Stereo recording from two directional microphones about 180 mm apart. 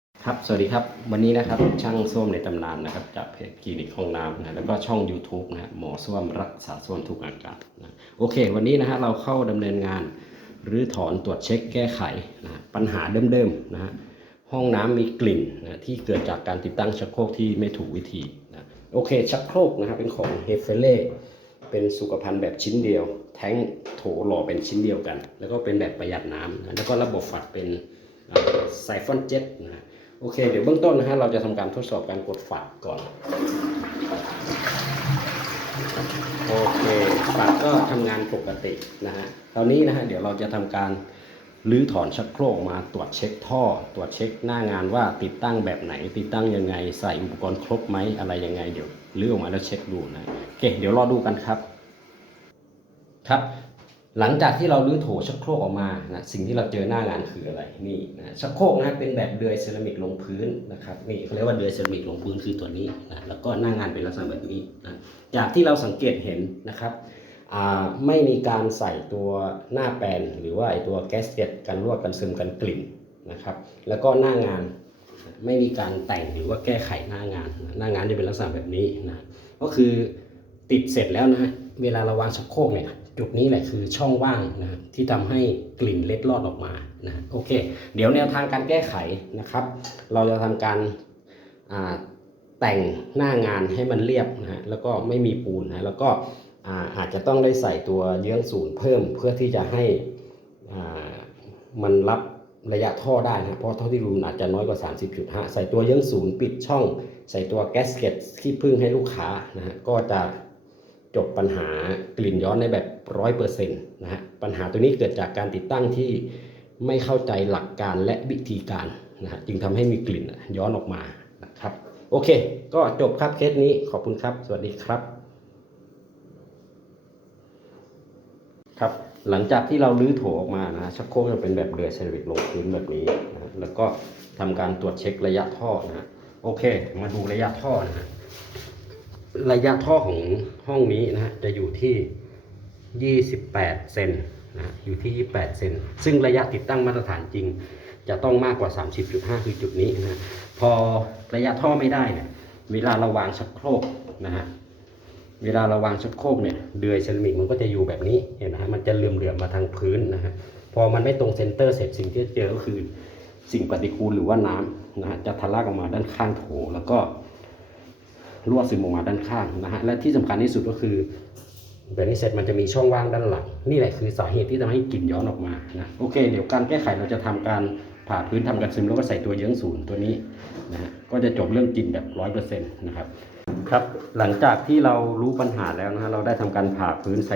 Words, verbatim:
ครับสวัสดีครับวันนี้นะครับช่างส้วมในตำนานนะครับจากเพจคลินิกห้องน้ำนะแล้วก็ช่อง YouTube นะหมอส้วมรักษาส้วมทุกอาการนะโอเควันนี้นะฮะเราเข้าดำเนินงานหรือถอนตรวจเช็คแก้ไขนะปัญหาเดิมๆนะฮะห้องน้ำมีกลิ่นนะที่เกิดจากการติดตั้งชักโครกที่ไม่ถูกวิธีนะโอเคชักโครกนะครับเป็นของเฮเฟเล่เป็นสุขภัณฑ์แบบชิ้นเดียวแท้งโถหล่อเป็นชิ้นเดียวกันแล้วก็เป็นแบบประหยัดน้ำนะแล้วก็ระบบฝัดเป็นไซฟอนเจ็ตนะโอเคเดี๋ยวเบื้องต้นนะฮะเราจะทำการทดสอบการกดฝัดก่อนโอเคฝัดก็ทำงานปกตินะฮะตอนนี้นะฮะเดี๋ยวเราจะทำการรื้อถอนชักโครกมาตรวจเช็คท่อตรวจเช็คหน้างานว่าติดตั้งแบบไหนติดตั้งยังไงใส่อุปกรณ์ครบไหมอะไรยังไงเดี๋ยวรื้อออกมาแล้วเช็คดูนะโอเคเดี๋ยวรอดูกันครับครับหลังจากที่เรารื้อโถชักโครกออกมานะสิ่งที่เราเจอหน้างานคืออะไรนี่นะชักโครกนะเป็นแบบเดือยเซรามิกลงพื้นนะครับนี่เขาเรียกว่าเดือยเซรามิกลงพื้นคือตัวนี้นะแล้วก็หน้างานเป็นลักษณะแบบนี้นะจากที่เราสังเกตเห็นนะครับไม่มีการใส่ตัวหน้าแปนหรือว่าไอตัวแก๊สเก็ตกันรั่วกันซึมกันกลิ่นนะครับแล้วก็หน้างานไม่มีการแต่งหรือว่าแก้ไขหน้างานหน้างานจะเป็นลักษณะแบบนี้นะก็คือติดเสร็จแล้วนะเวลาเราวางชักโครกเนี่ยจุดนี้แหละคือช่องว่างนะที่ทำให้กลิ่นเล็ดลอดออกมานะโอเคเดี๋ยวแนวทางการแก้ไขนะครับเราจะทำการแต่งหน้างานให้มันเรียบนะฮะแล้วก็ไม่มีปูนนะแล้วก็อาจจะต้องได้ใส่ตัวเยื้องศูนย์เพิ่มเพื่อที่จะให้มันรับระยะท่อได้นะเพราะเท่าที่รู้อาจจะน้อยกว่า สามสิบจุดห้า ใส่ตัวเยื้องศูนย์ปิดช่องใส่ตัวแก๊สเก็ตที่พึ่งให้ลูกค้านะฮะก็จะจบปัญหากลิ่นย้อนในแบบ ร้อยเปอร์เซ็นต์ นะฮะปัญหาตัวนี้เกิดจากการติดตั้งที่ไม่เข้าใจหลักการและวิธีการนะฮะจึงทำให้มีกลิ่นย้อนออกมานะครับโอเคก็จบครับเคสนี้ขอบคุณครับสวัสดีครับครับหลังจากที่เราลื้อโถออกมานะชักโครกจะเป็นแบบเดือยเซรามิกลงพื้นแบบนี้นะแล้วก็ทำการตรวจเช็คระยะท่อนะโอเคมาดูระยะท่อนะฮะระยะท่อของห้องนี้นะฮะจะอยู่ที่ยี่สิบแปดเซนนะอยู่ที่ยี่สิบแปดเซนซึ่งระยะติดตั้งมาตรฐานจริงจะต้องมากกว่า สามสิบจุดห้า คือจุดนี้นะพอระยะท่อไม่ได้เนี่ยเวลาเราวางชักโครกนะฮะเวลาเราวางชักโครกเนี่ยเดือยเซรามิกมันก็จะอยู่แบบนี้เห็นไหมฮะมันจะเหลื่อมๆมาทางพื้นนะฮะพอมันไม่ตรงเซนเตอร์เสร็จสิ่งที่เจอก็คือสิ่งปฏิกูลหรือว่าน้ำนะฮะจะทะลักออกมาด้านข้างโถแล้วก็รั่วซึมออกมาด้านข้างนะฮะและที่สำคัญที่สุดก็คือแบบนี้เสร็จมันจะมีช่องว่างด้านหลังนี่แหละคือสาเหตุที่ทำให้กลิ่นย้อนออกมานะโอเคเดี๋ยวการแก้ไขเราจะทำการผ่าพื้นทำการซึมแล้วก็ใส่ตัวเยื้องศูนย์ตัวนี้นะฮะก็จะจบเรื่องกลิ่นแบบ ร้อยเปอร์เซ็นต์ นะครับครับหลังจากที่เรารู้ปัญหาแล้วนะฮะเราได้ทำการผ่าพื้นใส่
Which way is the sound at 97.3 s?
35° left (ahead or behind).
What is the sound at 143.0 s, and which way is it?
Speech, 10° right (ahead or behind).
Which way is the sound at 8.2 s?
Centre (ahead or behind).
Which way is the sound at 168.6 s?
10° left (ahead or behind).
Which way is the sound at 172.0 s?
15° left (ahead or behind).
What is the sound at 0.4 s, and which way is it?
Speech, 5° right (ahead or behind).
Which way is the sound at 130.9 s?
10° left (ahead or behind).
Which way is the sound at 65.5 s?
15° left (ahead or behind).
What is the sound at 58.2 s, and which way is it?
Speech, 10° left (ahead or behind).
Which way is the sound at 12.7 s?
10° right (ahead or behind).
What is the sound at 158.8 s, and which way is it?
Speech, 15° left (ahead or behind).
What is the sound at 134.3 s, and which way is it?
Speech, 5° right (ahead or behind).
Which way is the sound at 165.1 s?
10° left (ahead or behind).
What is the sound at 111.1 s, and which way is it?
Speech, 15° left (ahead or behind).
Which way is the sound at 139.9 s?
Centre (ahead or behind).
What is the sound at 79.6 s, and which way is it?
Speech, 15° left (ahead or behind).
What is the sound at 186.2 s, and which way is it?
Speech, 10° left (ahead or behind).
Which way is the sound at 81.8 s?
15° left (ahead or behind).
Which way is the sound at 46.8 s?
5° right (ahead or behind).